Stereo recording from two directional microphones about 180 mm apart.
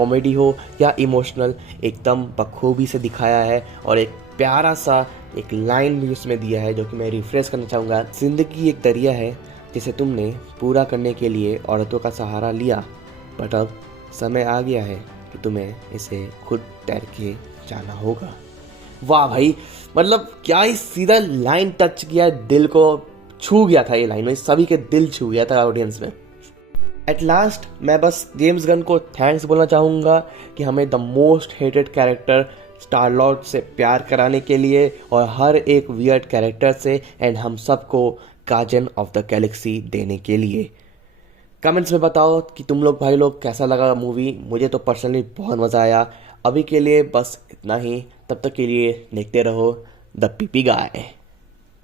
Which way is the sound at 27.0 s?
40° right (ahead or behind).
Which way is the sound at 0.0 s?
35° right (ahead or behind).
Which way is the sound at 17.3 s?
35° right (ahead or behind).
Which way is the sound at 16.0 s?
40° right (ahead or behind).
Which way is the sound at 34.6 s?
35° right (ahead or behind).